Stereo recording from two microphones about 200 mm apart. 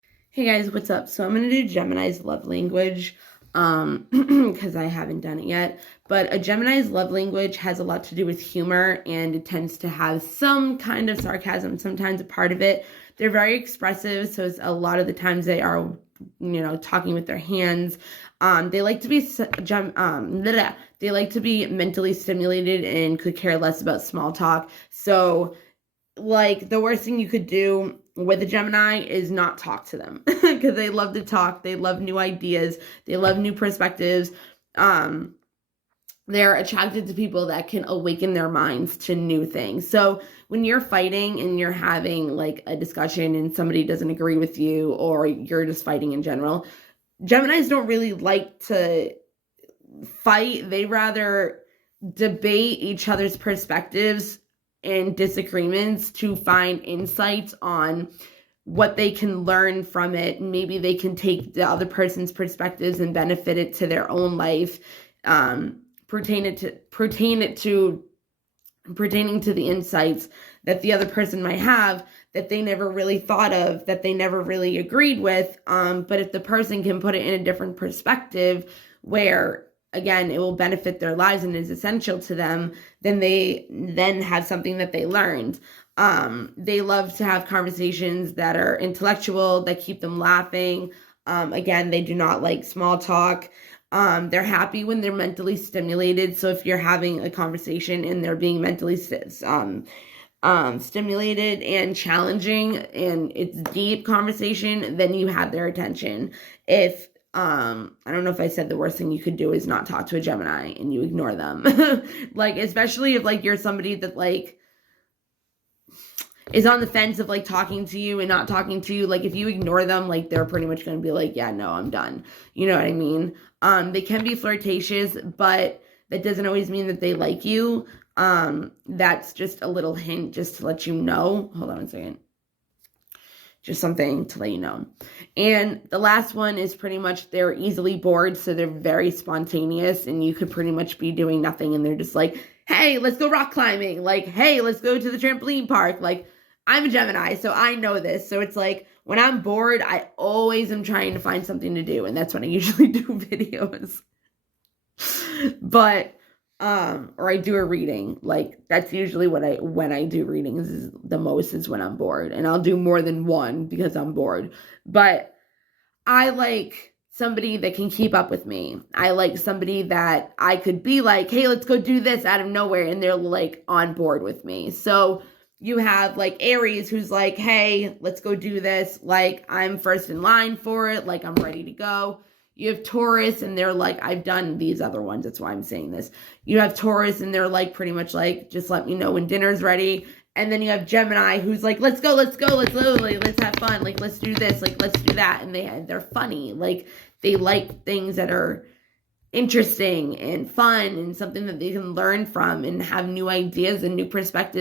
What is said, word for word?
Hey guys, what's up? So I'm going to do Gemini's love language um, because I haven't done it yet. But a Gemini's love language has a lot to do with humor, and it tends to have some kind of sarcasm, sometimes a part of it. They're very expressive, so it's a lot of the times they are, you know, talking with their hands. Um, they like to be um, they like to be mentally stimulated and could care less about small talk. So, like, the worst thing you could do with a Gemini is not talk to them because they love to talk. They love new ideas. They love new perspectives. Um, they're attracted to people that can awaken their minds to new things. So when you're fighting and you're having like a discussion and somebody doesn't agree with you, or you're just fighting in general, Geminis don't really like to fight. They rather debate each other's perspectives and disagreements to find insights on what they can learn from it. Maybe they can take the other person's perspectives and benefit it to their own life, um, pertain it to pertain it to pertaining to the insights that the other person might have that they never really thought of, that they never really agreed with. Um, but if the person can put it in a different perspective where, again, it will benefit their lives and is essential to them, then they then have something that they learned. Um, they love to have conversations that are intellectual, that keep them laughing. Um, again, they do not like small talk. Um, they're happy when they're mentally stimulated. So if you're having a conversation and they're being mentally um, um, stimulated and challenging and it's deep conversation, then you have their attention. If Um, I don't know if I said the worst thing you could do is not talk to a Gemini and you ignore them. Like, especially if like you're somebody that like is on the fence of like talking to you and not talking to you. Like if you ignore them, like they're pretty much going to be like, yeah, no, I'm done. You know what I mean? Um, they can be flirtatious, but that doesn't always mean that they like you. Um, that's just a little hint just to let you know. Hold on a second. Just something to let you know. And the last one is pretty much they're easily bored, so they're very spontaneous, and you could pretty much be doing nothing, and they're just like, hey, let's go rock climbing. Like, hey, let's go to the trampoline park. Like, I'm a Gemini, so I know this. So it's like, when I'm bored, I always am trying to find something to do, and that's when I usually do videos. But, um, or I do a reading. Like, that's usually what I, when I do readings is the most is when I'm bored. And I'll do more than one because I'm bored. But I like somebody that can keep up with me. I like somebody that I could be like, hey, let's go do this out of nowhere. And they're like on board with me. So you have like Aries who's like, hey, let's go do this. Like, I'm first in line for it. Like, I'm ready to go. You have Taurus, and they're like, I've done these other ones. That's why I'm saying this. You have Taurus, and they're like, pretty much like, just let me know when dinner's ready. And then you have Gemini, who's like, let's go, let's go, let's go, like, let's have fun. Like, let's do this, like, let's do that. And they, they're funny. Like, they like things that are interesting and fun and something that they can learn from and have new ideas and new perspectives.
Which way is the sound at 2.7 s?
15° left (ahead or behind).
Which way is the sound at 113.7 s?
15° left (ahead or behind).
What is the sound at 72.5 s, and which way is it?
Speech, 45° right (ahead or behind).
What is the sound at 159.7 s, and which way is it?
Speech, 15° left (ahead or behind).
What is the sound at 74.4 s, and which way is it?
Speech, 45° right (ahead or behind).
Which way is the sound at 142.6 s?
50° right (ahead or behind).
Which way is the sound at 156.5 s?
50° right (ahead or behind).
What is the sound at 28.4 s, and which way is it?
Speech, 10° left (ahead or behind).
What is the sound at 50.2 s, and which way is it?
Speech, 15° left (ahead or behind).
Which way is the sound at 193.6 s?
15° left (ahead or behind).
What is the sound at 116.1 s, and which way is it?
Speech, 15° left (ahead or behind).